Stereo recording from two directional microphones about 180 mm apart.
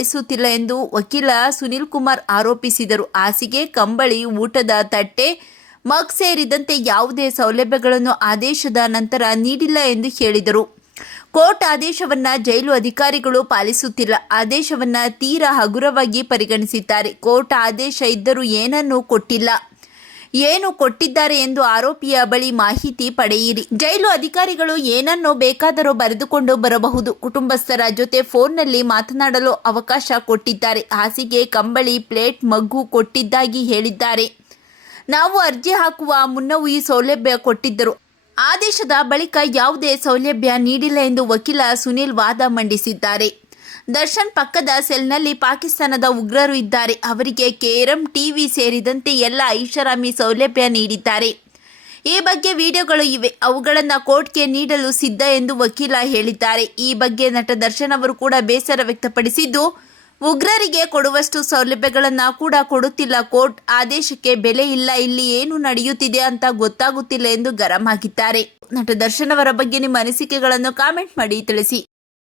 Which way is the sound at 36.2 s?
20° left (ahead or behind).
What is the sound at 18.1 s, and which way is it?
A woman's voice, 15° left (ahead or behind).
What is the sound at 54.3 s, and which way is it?
A woman's voice, 15° left (ahead or behind).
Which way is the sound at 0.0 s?
15° left (ahead or behind).